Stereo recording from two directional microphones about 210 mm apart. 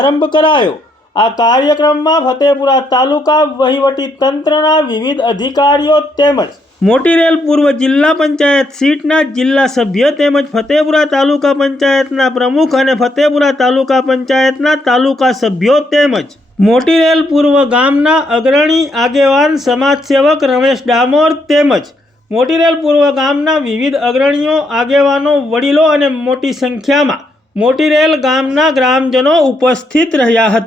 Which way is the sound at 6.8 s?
5° left (ahead or behind).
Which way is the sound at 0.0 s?
20° left (ahead or behind).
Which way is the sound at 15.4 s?
Centre (ahead or behind).